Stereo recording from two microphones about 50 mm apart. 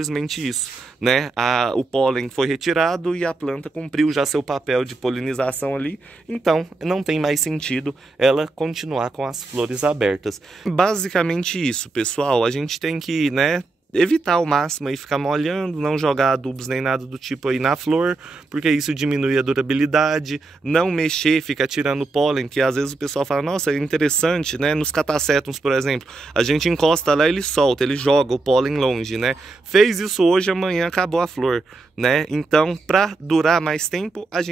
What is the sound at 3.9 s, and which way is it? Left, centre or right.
Speech, centre.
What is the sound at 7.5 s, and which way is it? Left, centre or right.
Speech, centre.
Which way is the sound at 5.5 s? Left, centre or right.
Left.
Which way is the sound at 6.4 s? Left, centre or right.
Centre.